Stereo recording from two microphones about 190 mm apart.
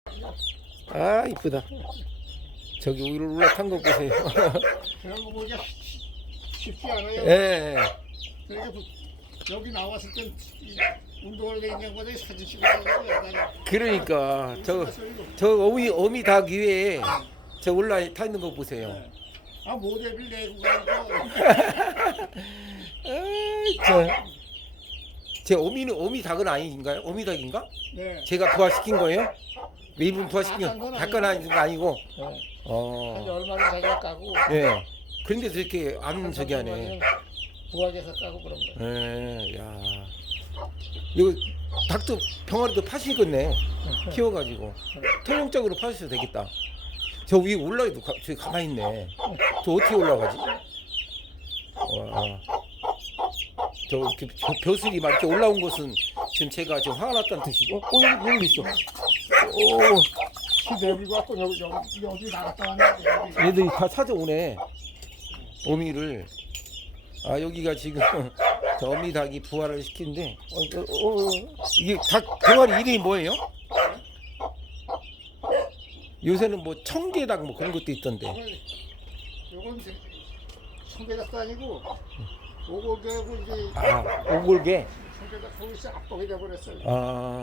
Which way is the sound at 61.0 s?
30° left (ahead or behind).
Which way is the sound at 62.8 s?
65° left (ahead or behind).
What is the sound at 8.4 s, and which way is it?
Speech, 35° left (ahead or behind).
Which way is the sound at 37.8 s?
30° left (ahead or behind).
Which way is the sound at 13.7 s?
Centre (ahead or behind).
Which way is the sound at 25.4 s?
Centre (ahead or behind).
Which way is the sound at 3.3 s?
60° left (ahead or behind).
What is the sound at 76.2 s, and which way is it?
A man's voice, centre (ahead or behind).